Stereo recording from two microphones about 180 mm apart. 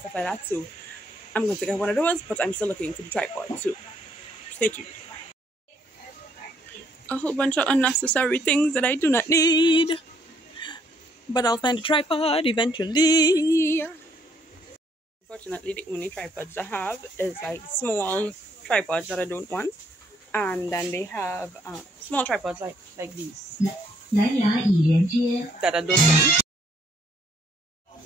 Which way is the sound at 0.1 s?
5° left (ahead or behind).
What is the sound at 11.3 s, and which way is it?
Speech, 20° left (ahead or behind).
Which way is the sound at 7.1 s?
10° left (ahead or behind).